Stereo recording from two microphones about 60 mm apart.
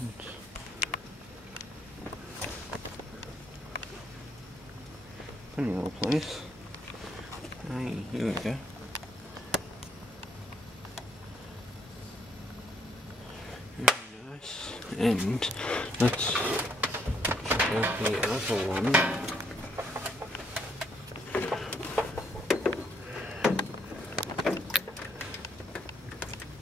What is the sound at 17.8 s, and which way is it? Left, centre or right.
Speech, right.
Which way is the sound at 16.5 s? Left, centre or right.
Right.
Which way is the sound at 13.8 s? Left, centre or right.
Centre.